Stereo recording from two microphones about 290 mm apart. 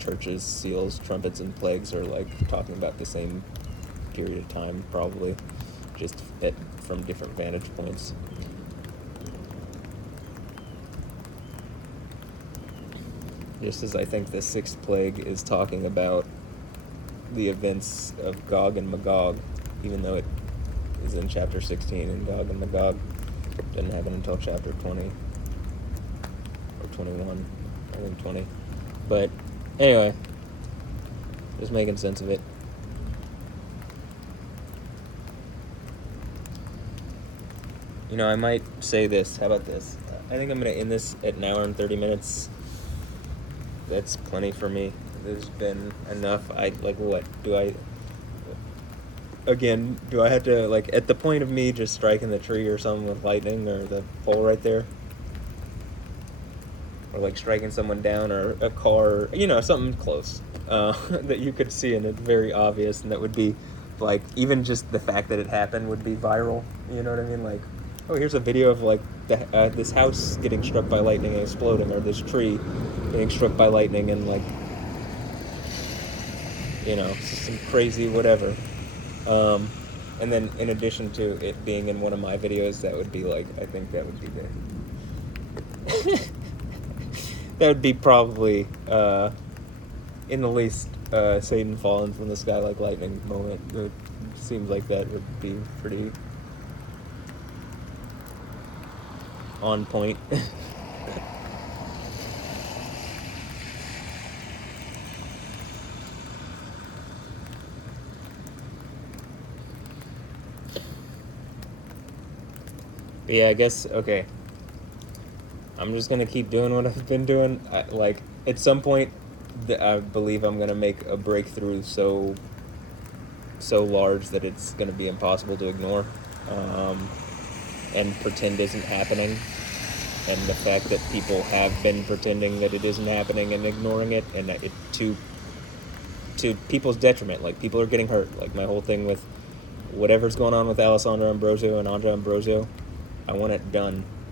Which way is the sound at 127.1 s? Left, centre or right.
Left.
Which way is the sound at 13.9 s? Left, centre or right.
Right.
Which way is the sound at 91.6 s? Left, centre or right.
Right.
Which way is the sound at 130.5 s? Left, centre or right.
Centre.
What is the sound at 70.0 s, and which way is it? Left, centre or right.
Speech, right.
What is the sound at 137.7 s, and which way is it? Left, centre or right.
Speech, right.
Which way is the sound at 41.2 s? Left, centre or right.
Right.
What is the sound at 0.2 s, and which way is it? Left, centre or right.
Speech, right.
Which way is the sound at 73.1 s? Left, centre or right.
Right.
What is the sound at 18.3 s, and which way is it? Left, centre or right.
Speech, right.